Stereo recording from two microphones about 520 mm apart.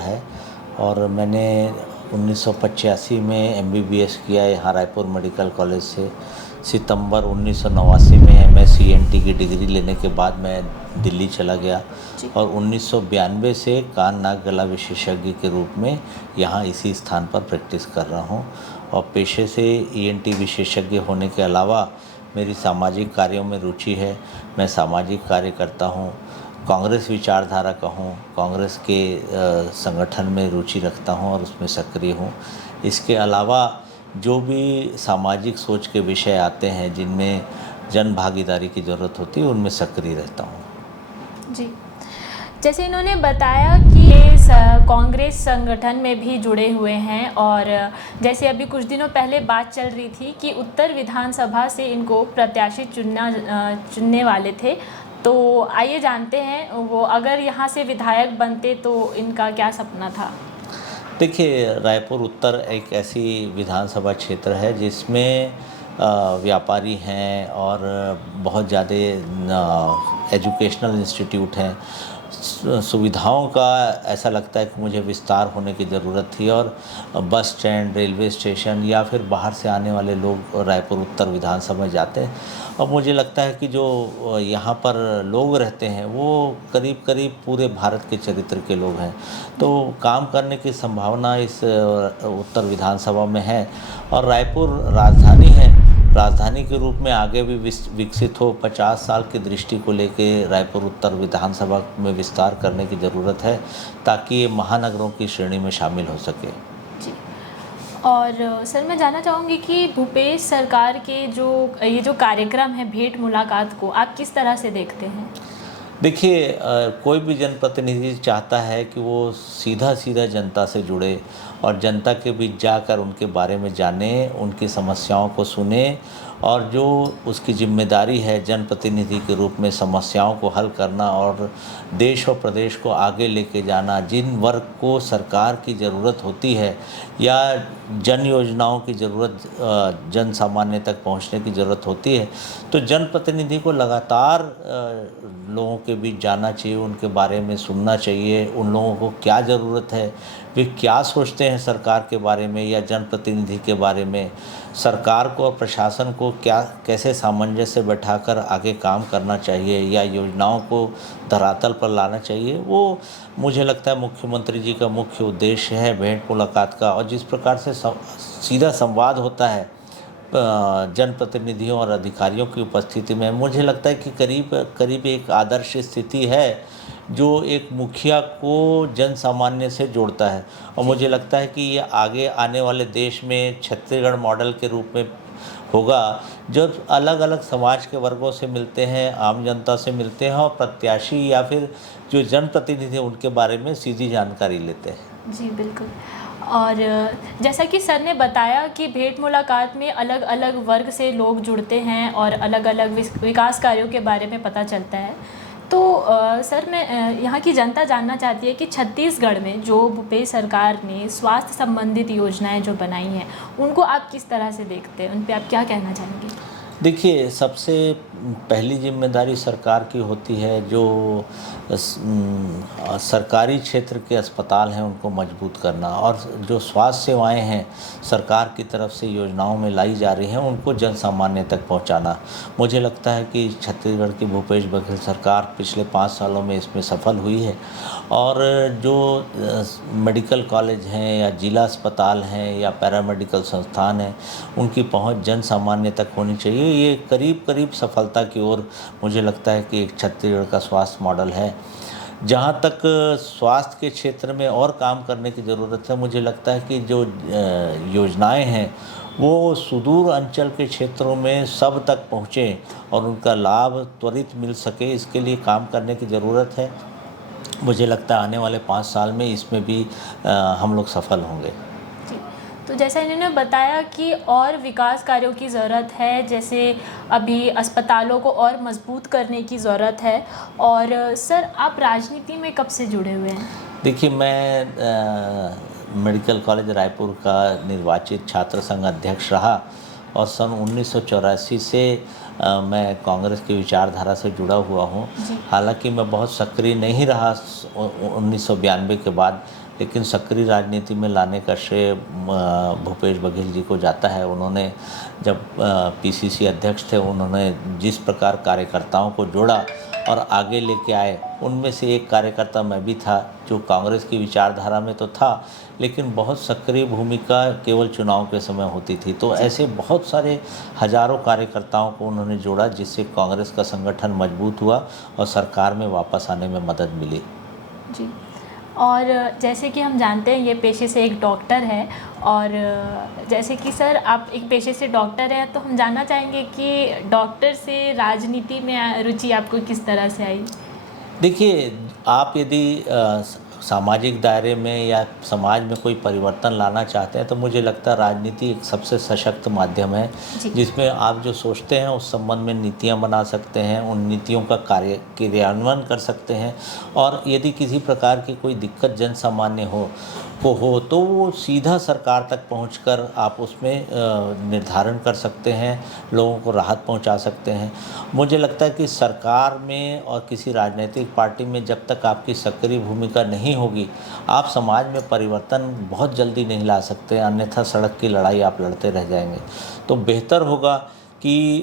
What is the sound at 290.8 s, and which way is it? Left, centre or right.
Speech, right.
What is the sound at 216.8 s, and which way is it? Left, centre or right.
Speech, right.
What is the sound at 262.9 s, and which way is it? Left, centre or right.
A man's voice, right.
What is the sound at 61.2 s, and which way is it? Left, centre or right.
Speech, right.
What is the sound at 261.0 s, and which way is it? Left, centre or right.
A man's voice, right.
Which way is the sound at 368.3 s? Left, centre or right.
Right.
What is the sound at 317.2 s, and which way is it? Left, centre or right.
Speech, right.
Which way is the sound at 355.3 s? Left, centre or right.
Right.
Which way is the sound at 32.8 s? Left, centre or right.
Right.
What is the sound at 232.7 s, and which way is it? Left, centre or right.
Speech, right.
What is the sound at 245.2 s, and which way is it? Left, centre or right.
A man's voice, right.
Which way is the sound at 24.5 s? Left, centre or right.
Right.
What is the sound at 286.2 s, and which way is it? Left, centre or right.
Speech, right.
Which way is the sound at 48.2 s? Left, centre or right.
Left.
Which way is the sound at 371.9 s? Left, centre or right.
Right.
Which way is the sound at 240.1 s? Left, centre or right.
Right.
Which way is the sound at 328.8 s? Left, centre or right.
Left.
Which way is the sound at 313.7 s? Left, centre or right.
Right.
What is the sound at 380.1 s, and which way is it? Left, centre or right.
Speech, right.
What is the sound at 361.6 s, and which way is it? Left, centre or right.
A man's voice, right.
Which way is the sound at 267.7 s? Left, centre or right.
Right.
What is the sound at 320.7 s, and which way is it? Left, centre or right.
Speech, right.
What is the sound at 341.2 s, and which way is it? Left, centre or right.
Speech, right.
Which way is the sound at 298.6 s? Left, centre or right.
Right.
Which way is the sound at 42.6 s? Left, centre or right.
Left.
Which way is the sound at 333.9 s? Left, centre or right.
Left.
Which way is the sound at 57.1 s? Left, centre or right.
Left.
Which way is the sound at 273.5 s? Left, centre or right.
Left.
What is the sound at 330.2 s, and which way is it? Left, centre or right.
A woman's voice, left.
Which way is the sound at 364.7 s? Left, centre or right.
Right.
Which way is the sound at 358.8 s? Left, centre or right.
Right.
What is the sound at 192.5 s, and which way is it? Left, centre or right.
Speech, right.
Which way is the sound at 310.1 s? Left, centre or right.
Right.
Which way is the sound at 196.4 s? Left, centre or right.
Left.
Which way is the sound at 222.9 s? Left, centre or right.
Right.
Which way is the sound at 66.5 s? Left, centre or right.
Right.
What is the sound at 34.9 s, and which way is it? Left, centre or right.
Speech, right.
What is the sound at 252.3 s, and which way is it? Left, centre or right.
A man's voice, right.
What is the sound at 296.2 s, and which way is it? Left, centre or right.
Speech, right.